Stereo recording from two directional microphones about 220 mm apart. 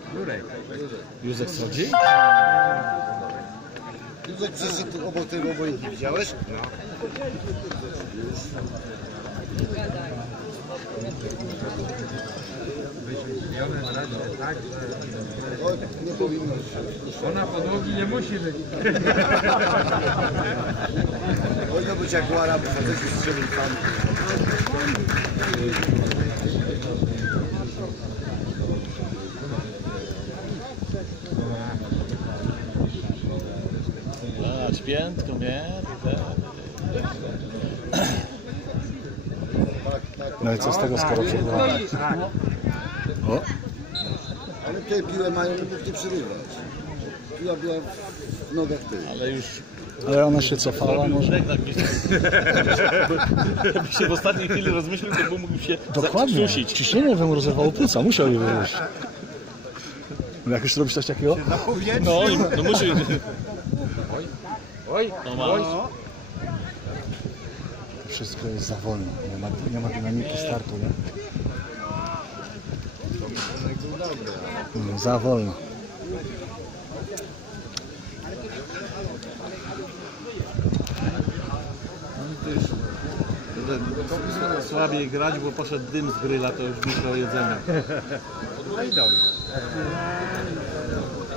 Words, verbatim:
Jurek. Józef schodzi? Józef przyszedł obok tego obojętnie, widziałeś? No. Wyświetlone na razie tak, że nie powinno się. Ona podłogi nie musi być. Powinno być jak u Arabów, a coś strzelił tam. Zobacz, piętko, nie? No i co z tego, skoro przegrała? O! Ale te piłę mają, nie mógł nie przerywać. Piła była w nogach tej. Ale już... Ale ona się cofała, może? Jakby się w ostatniej chwili rozmyślił, to mógł się dokładnie. Ciśnienie mu rozerwało płuca, musiał je wyjść. No jak już robisz coś takiego? No, no musi... Oj, oj, oj. Wszystko jest za wolno, nie ma, nie ma dynamiki startu, nie? No, za wolno. To słabiej grać, bo poszedł dym z gryla, to już myślał o jedzeniu. No i dobrze.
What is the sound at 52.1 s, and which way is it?
Speech, 50° right (ahead or behind).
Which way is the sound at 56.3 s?
40° right (ahead or behind).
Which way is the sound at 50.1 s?
10° right (ahead or behind).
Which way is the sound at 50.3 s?
25° right (ahead or behind).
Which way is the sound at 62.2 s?
30° right (ahead or behind).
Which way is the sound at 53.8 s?
35° right (ahead or behind).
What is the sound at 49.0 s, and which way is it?
Speech, 40° right (ahead or behind).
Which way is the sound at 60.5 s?
15° right (ahead or behind).